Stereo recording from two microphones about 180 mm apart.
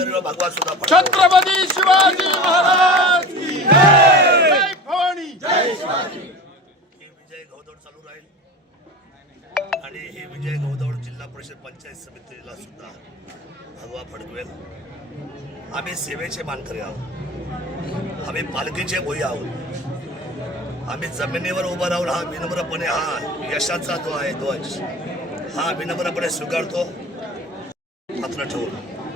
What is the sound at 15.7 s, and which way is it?
A man's voice, 5° right (ahead or behind).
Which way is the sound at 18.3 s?
5° right (ahead or behind).